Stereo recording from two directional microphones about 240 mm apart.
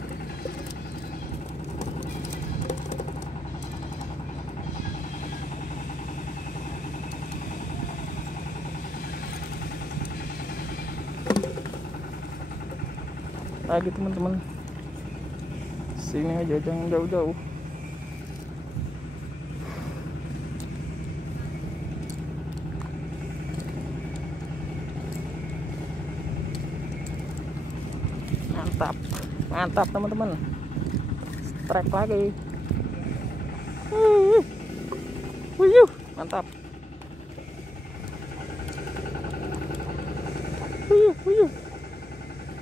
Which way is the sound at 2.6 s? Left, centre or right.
Left.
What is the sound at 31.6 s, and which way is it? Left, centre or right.
Speech, centre.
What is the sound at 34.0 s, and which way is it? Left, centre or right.
Speech, centre.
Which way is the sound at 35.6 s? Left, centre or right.
Centre.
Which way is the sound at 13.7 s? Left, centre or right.
Centre.